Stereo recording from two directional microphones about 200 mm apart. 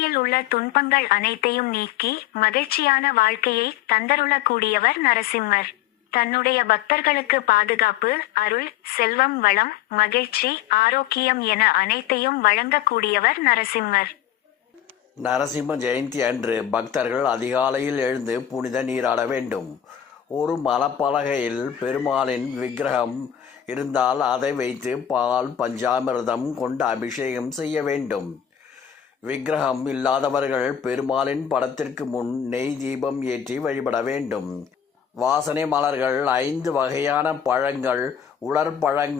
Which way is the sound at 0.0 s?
50° left (ahead or behind).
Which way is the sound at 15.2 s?
5° right (ahead or behind).